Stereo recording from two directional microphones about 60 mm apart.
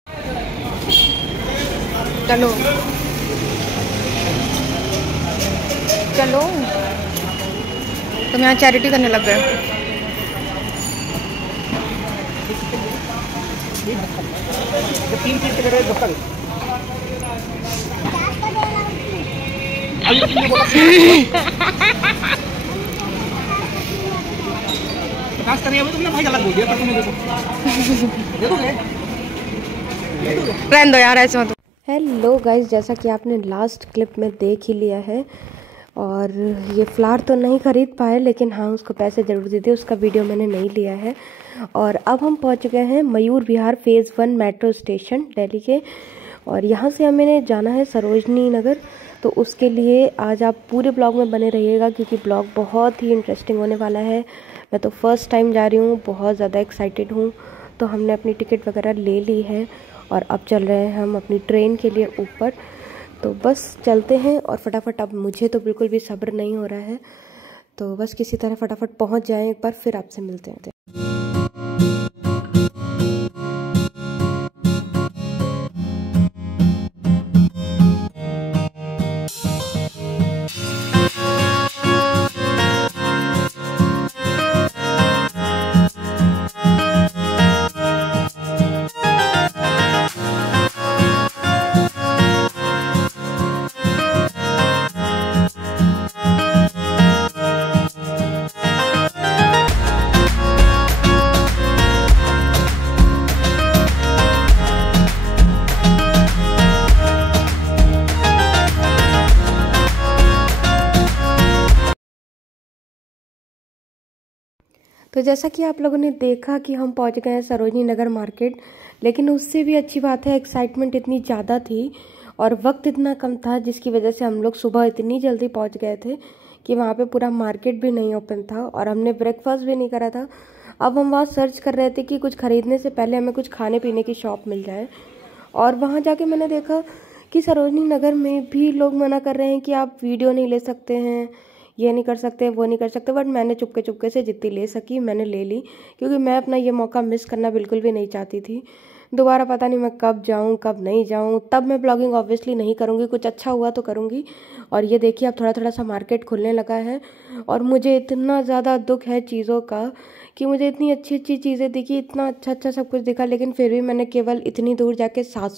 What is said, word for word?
चलो चलो तो मैं यहाँ चैरिटी करने लग गए। तीन चीज कर रहे धोखा प्रकाश करने तुमने भाई गलत बोल दिया पर तुमने देखो देखोगे रहने दो यार ऐसे मत। हेलो गाइस, जैसा कि आपने लास्ट क्लिप में देख ही लिया है और ये फ्लावर तो नहीं खरीद पाए लेकिन हाँ उसको पैसे ज़रूर दे दिए, उसका वीडियो मैंने नहीं लिया है। और अब हम पहुंच चुके हैं Mayur Vihar phase one metro station Delhi के, और यहाँ से हमें जाना है सरोजनी नगर। तो उसके लिए आज आप पूरे ब्लॉग में बने रहिएगा क्योंकि ब्लॉग बहुत ही इंटरेस्टिंग होने वाला है। मैं तो फर्स्ट टाइम जा रही हूँ, बहुत ज़्यादा एक्साइटेड हूँ। तो हमने अपनी टिकट वगैरह ले ली है और अब चल रहे हैं हम अपनी ट्रेन के लिए ऊपर। तो बस चलते हैं और फटाफट, अब मुझे तो बिल्कुल भी सब्र नहीं हो रहा है, तो बस किसी तरह फटाफट पहुंच जाएं एक बार, फिर आपसे मिलते हैं। तो जैसा कि आप लोगों ने देखा कि हम पहुंच गए हैं सरोजनी नगर मार्केट, लेकिन उससे भी अच्छी बात है एक्साइटमेंट इतनी ज़्यादा थी और वक्त इतना कम था जिसकी वजह से हम लोग सुबह इतनी जल्दी पहुंच गए थे कि वहां पे पूरा मार्केट भी नहीं ओपन था और हमने ब्रेकफास्ट भी नहीं करा था। अब हम वहां सर्च कर रहे थे कि कुछ खरीदने से पहले हमें कुछ खाने पीने की शॉप मिल जाए, और वहाँ जाके मैंने देखा कि सरोजनी नगर में भी लोग मना कर रहे हैं कि आप वीडियो नहीं ले सकते हैं, ये नहीं कर सकते, वो नहीं कर सकते। बट मैंने चुपके चुपके से जितनी ले सकी मैंने ले ली क्योंकि मैं अपना ये मौका मिस करना बिल्कुल भी नहीं चाहती थी। दोबारा पता नहीं मैं कब जाऊं कब नहीं जाऊं, तब मैं ब्लॉगिंग ऑब्वियसली नहीं करूंगी, कुछ अच्छा हुआ तो करूंगी। और ये देखिए अब थोड़ा थोड़ा सा मार्केट खुलने लगा है और मुझे इतना ज़्यादा दुख है चीज़ों का कि मुझे इतनी अच्छी अच्छी चीज़ें दिखी, इतना अच्छा अच्छा सब कुछ दिखा, लेकिन फिर भी मैंने केवल इतनी दूर जाके सात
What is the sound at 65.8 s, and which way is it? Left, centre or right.
Speech, right.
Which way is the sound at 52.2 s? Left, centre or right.
Centre.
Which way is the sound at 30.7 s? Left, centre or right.
Left.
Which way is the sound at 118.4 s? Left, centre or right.
Right.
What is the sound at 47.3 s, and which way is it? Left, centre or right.
Speech, right.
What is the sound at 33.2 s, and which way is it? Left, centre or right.
Speech, right.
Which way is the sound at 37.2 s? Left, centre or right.
Right.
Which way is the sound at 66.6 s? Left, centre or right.
Right.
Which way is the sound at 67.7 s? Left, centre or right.
Right.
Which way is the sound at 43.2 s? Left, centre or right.
Right.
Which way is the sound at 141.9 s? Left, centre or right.
Right.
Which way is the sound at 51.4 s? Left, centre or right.
Right.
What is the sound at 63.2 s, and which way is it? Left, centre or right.
Speech, right.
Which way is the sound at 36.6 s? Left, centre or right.
Right.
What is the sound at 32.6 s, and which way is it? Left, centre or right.
Speech, right.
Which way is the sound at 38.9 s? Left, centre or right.
Centre.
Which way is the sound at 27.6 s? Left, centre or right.
Left.